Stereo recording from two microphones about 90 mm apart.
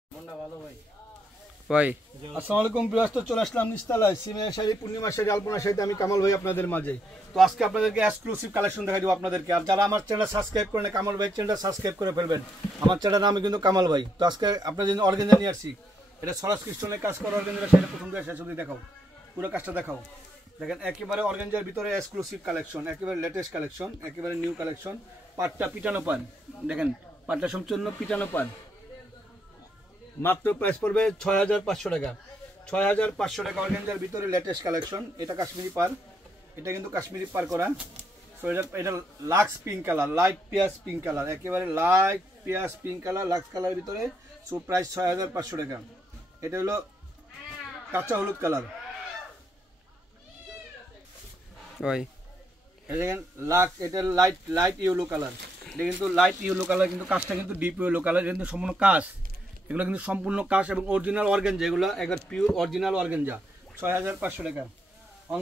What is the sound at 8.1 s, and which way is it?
Speech, 20° right (ahead or behind).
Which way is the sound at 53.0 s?
35° right (ahead or behind).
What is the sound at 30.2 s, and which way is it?
A man's voice, 20° left (ahead or behind).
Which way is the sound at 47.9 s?
25° right (ahead or behind).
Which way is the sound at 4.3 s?
45° left (ahead or behind).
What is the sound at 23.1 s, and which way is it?
A man's voice, 25° right (ahead or behind).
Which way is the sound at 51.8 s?
5° right (ahead or behind).